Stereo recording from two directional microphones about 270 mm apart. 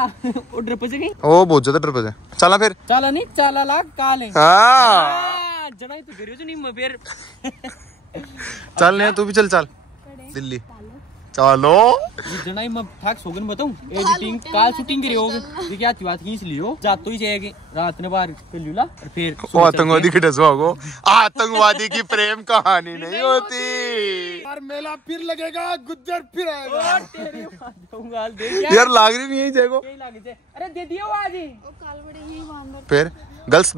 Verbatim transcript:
उधर पहुंच गई ओ बहुत ज्यादा डर पहुंचे चला फिर चला नहीं चला ला काले हां जनाई तो गिरियो नहीं मैं फिर चल नहीं तू भी चल चल दिल्ली चलो जनाई मैं ठाक सोगन बताऊं एडिटिंग काल शूटिंग करी होगी ये क्या बात खींच लियो जात तो ही जाएगी रात ने बाहर कर लियो और फिर ओ आतंकवादी के डसवागो आतंकवादी की प्रेम कहानी नहीं होती यार मेला फिर लगेगा गुज्जर फिर आएगा तेरी बात दूंगाल दे यार लाग रही नहीं है जगह यही लागे अरे दे दियो आज ओ काल बड़े ही बांदर फिर गर्ल्स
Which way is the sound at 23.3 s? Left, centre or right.
Centre.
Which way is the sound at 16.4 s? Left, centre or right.
Left.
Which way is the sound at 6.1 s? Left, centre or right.
Left.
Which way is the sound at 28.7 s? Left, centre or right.
Centre.